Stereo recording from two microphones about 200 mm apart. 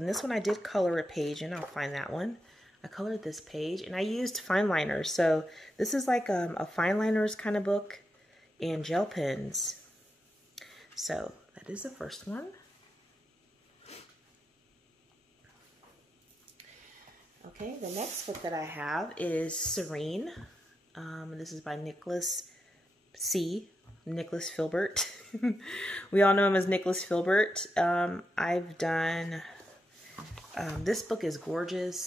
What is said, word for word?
And this one I did color a page and I'll find that one. I colored this page and I used fine liners. So this is like um, a fine liners kind of book and gel pens. So that is the first one. Okay, the next book that I have is Serene. Um, this is by Nicholas C. Nicholas Filbert. We all know him as Nicholas Filbert. Um, I've done, um, this book is gorgeous.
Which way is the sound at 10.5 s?
Centre (ahead or behind).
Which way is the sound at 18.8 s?
5° left (ahead or behind).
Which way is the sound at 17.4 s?
45° right (ahead or behind).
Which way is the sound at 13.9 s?
35° left (ahead or behind).